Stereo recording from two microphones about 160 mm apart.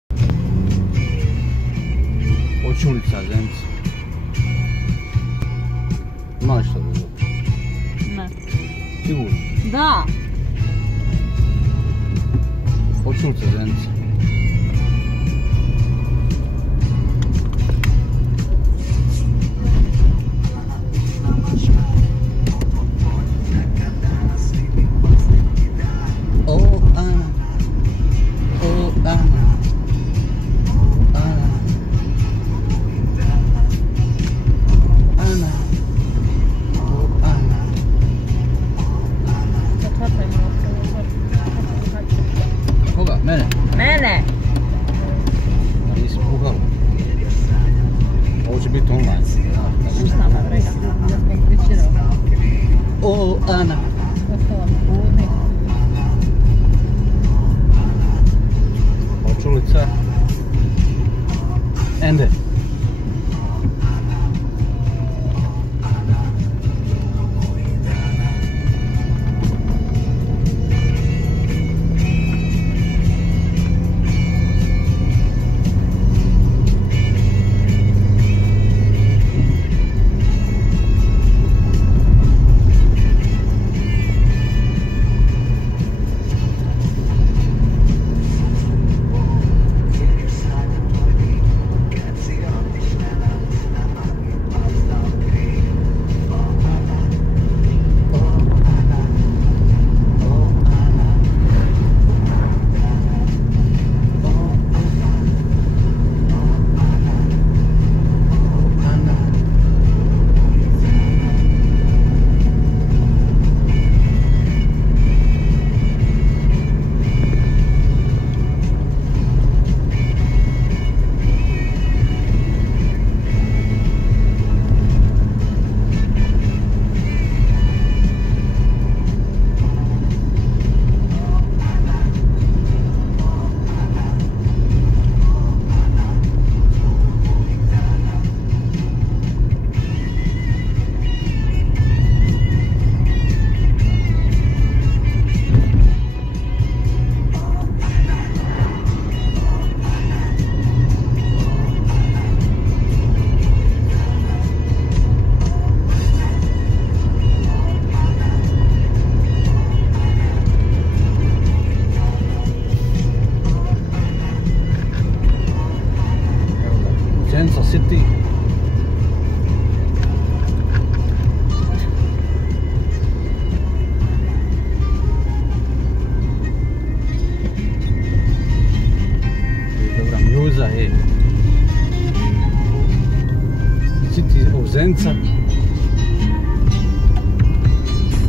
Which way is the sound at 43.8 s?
15° right (ahead or behind).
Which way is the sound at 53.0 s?
25° left (ahead or behind).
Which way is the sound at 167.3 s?
25° left (ahead or behind).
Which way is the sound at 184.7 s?
25° left (ahead or behind).